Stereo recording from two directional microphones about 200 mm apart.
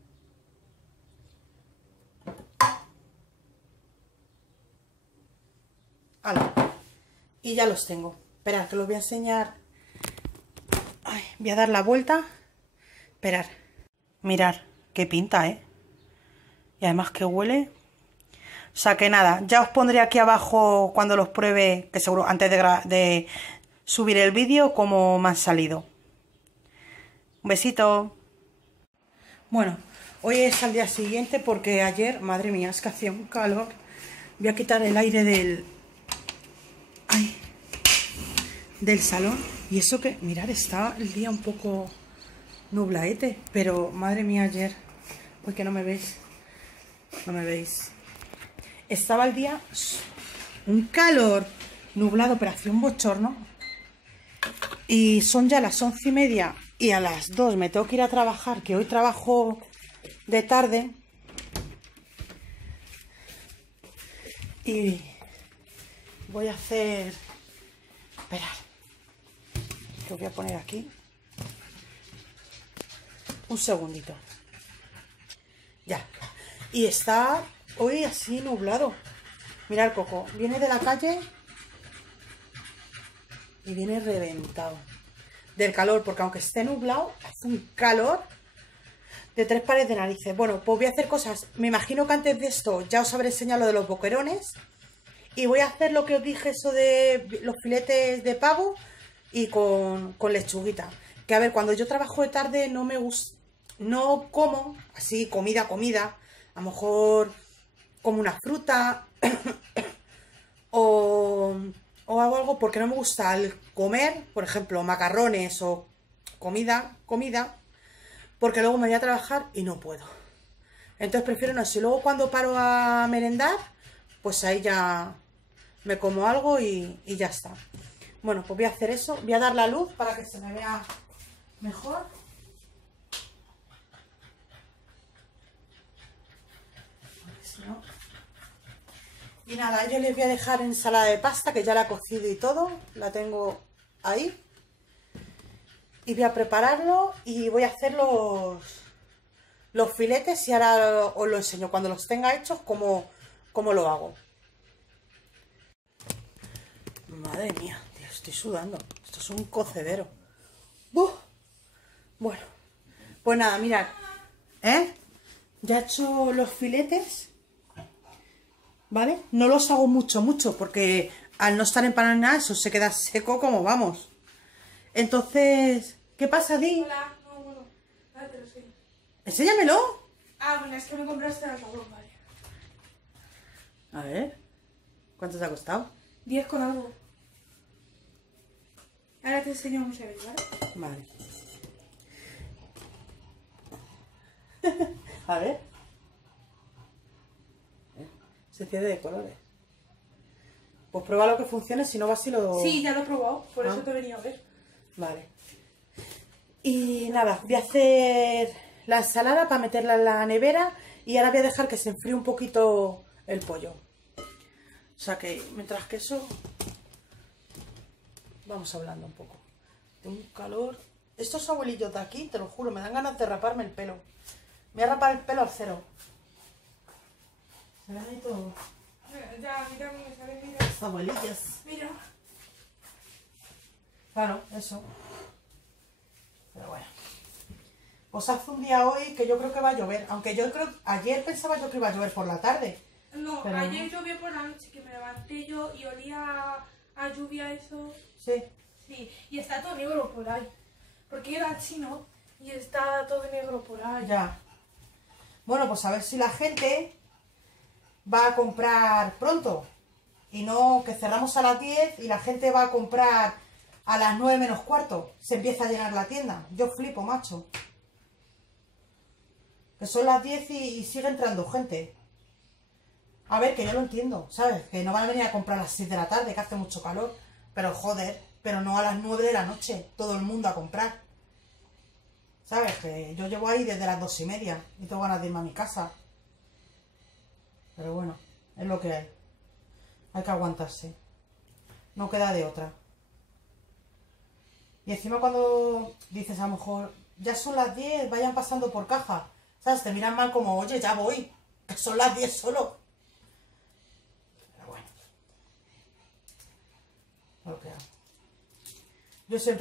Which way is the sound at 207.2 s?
5° right (ahead or behind).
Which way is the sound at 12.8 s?
Centre (ahead or behind).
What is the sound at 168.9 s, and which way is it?
Speech, 35° left (ahead or behind).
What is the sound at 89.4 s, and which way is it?
Speech, centre (ahead or behind).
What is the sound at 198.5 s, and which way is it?
Speech, 15° right (ahead or behind).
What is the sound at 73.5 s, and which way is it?
Speech, centre (ahead or behind).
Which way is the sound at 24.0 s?
Centre (ahead or behind).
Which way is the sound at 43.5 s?
5° left (ahead or behind).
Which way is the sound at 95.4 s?
5° left (ahead or behind).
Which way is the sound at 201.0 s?
10° right (ahead or behind).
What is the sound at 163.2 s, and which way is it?
A woman's voice, 10° right (ahead or behind).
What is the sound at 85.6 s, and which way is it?
Speech, 5° left (ahead or behind).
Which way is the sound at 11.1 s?
20° right (ahead or behind).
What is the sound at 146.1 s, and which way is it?
Speech, 5° right (ahead or behind).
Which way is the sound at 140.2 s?
15° left (ahead or behind).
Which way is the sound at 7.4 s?
25° right (ahead or behind).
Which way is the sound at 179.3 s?
5° right (ahead or behind).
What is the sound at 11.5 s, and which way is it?
Speech, 5° left (ahead or behind).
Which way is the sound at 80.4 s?
20° right (ahead or behind).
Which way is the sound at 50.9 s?
Centre (ahead or behind).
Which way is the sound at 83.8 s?
10° right (ahead or behind).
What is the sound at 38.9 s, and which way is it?
Speech, 15° left (ahead or behind).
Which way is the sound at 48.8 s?
10° left (ahead or behind).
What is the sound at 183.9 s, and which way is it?
Speech, 5° right (ahead or behind).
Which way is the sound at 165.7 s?
30° left (ahead or behind).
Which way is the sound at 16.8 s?
5° left (ahead or behind).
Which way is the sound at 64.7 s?
15° left (ahead or behind).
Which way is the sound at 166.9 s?
45° left (ahead or behind).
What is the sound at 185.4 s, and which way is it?
Speech, centre (ahead or behind).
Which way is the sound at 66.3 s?
10° left (ahead or behind).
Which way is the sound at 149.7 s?
Centre (ahead or behind).